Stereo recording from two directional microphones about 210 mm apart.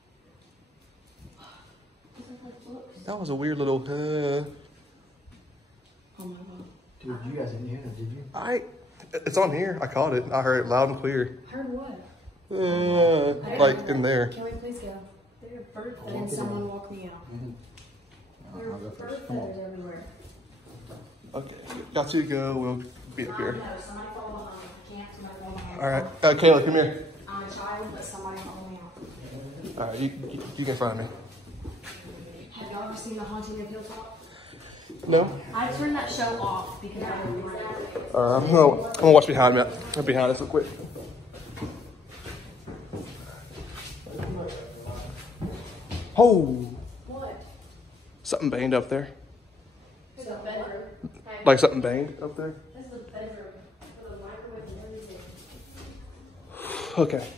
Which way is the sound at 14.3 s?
55° right (ahead or behind).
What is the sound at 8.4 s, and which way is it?
A man's voice, 20° right (ahead or behind).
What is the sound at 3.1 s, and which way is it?
Speech, 30° right (ahead or behind).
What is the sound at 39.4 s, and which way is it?
A man's voice, 20° right (ahead or behind).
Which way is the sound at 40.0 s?
Centre (ahead or behind).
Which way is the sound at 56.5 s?
5° left (ahead or behind).